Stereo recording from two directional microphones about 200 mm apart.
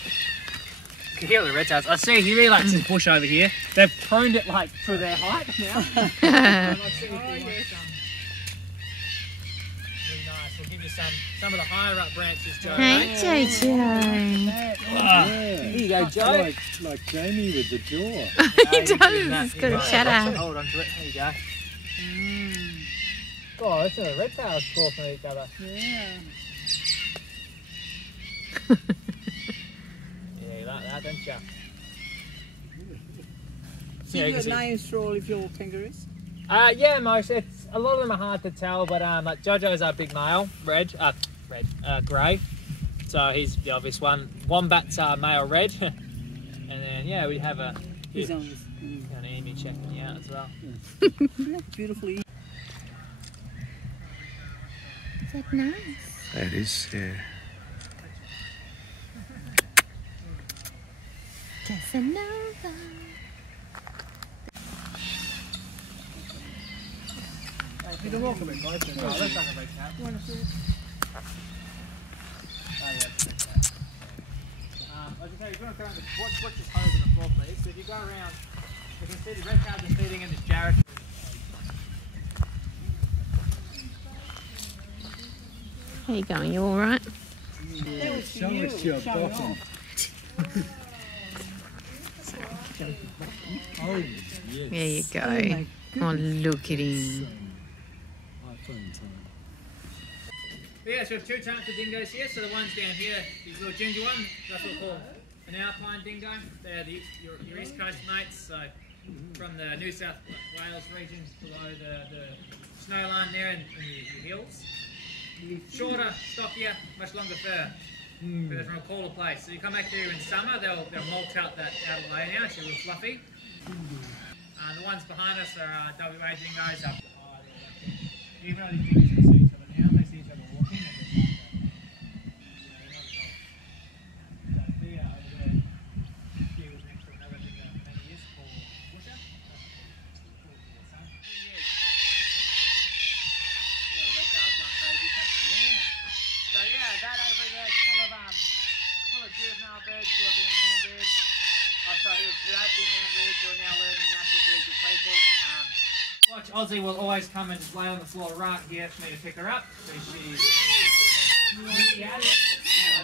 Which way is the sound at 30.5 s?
30° left (ahead or behind).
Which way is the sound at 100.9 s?
50° left (ahead or behind).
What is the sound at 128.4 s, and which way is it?
Speech, 45° left (ahead or behind).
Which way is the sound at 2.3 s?
20° right (ahead or behind).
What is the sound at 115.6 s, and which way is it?
Speech, 55° left (ahead or behind).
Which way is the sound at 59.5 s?
Centre (ahead or behind).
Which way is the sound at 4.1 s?
25° right (ahead or behind).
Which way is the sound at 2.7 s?
45° right (ahead or behind).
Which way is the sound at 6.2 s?
Centre (ahead or behind).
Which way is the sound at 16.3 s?
35° right (ahead or behind).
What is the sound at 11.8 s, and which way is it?
Speech, 25° left (ahead or behind).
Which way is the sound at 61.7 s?
60° right (ahead or behind).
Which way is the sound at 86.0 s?
5° right (ahead or behind).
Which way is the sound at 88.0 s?
40° left (ahead or behind).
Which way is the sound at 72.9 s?
Centre (ahead or behind).